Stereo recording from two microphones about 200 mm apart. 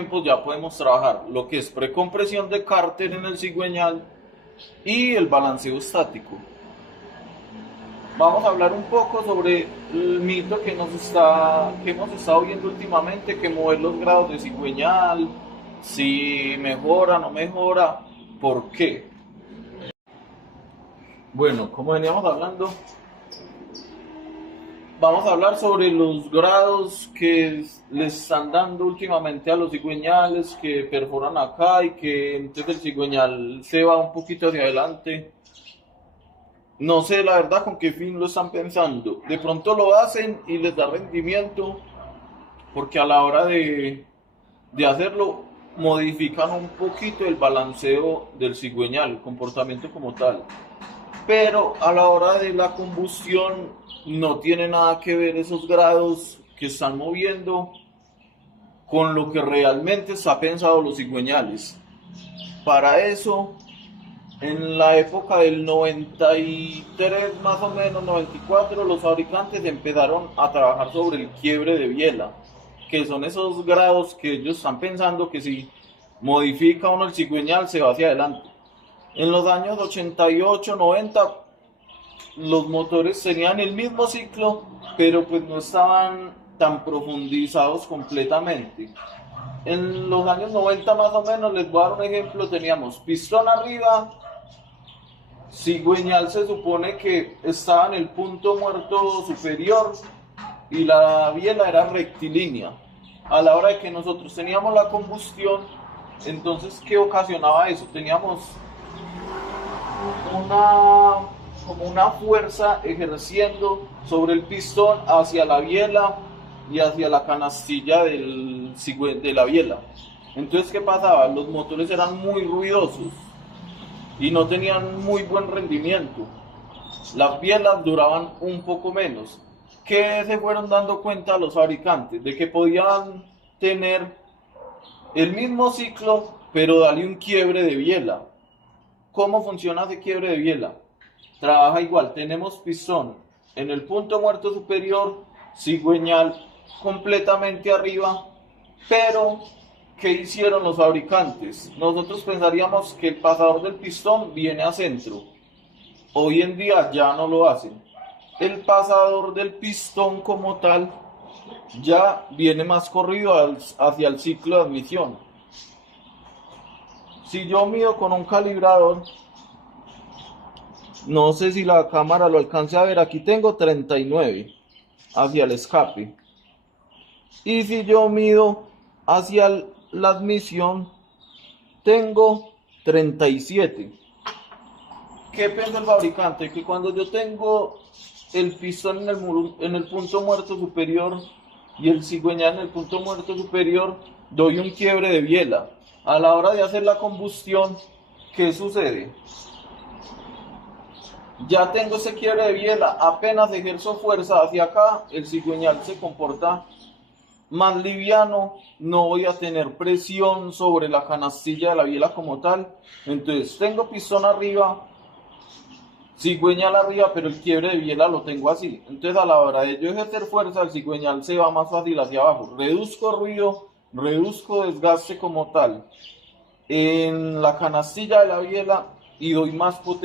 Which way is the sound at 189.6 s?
30° right (ahead or behind).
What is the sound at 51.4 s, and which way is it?
A man's voice, 40° right (ahead or behind).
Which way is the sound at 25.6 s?
35° right (ahead or behind).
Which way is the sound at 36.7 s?
40° right (ahead or behind).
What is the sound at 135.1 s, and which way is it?
A man's voice, 40° right (ahead or behind).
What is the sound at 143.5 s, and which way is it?
Speech, 35° right (ahead or behind).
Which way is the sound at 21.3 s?
50° right (ahead or behind).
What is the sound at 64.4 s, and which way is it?
Speech, 40° right (ahead or behind).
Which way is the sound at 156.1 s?
35° right (ahead or behind).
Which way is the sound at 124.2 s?
40° right (ahead or behind).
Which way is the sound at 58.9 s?
40° right (ahead or behind).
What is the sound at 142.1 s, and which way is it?
Speech, 10° right (ahead or behind).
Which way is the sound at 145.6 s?
35° right (ahead or behind).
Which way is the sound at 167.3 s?
35° right (ahead or behind).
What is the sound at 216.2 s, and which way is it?
A man's voice, 30° right (ahead or behind).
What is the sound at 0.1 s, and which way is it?
Speech, 40° right (ahead or behind).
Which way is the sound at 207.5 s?
25° right (ahead or behind).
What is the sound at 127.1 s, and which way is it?
A man's voice, 40° right (ahead or behind).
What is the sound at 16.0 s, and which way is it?
Speech, 40° right (ahead or behind).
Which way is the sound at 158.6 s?
35° right (ahead or behind).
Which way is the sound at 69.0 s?
40° right (ahead or behind).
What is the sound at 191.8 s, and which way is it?
A man's voice, 30° right (ahead or behind).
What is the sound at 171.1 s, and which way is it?
A man's voice, 30° right (ahead or behind).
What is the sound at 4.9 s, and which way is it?
Speech, 35° right (ahead or behind).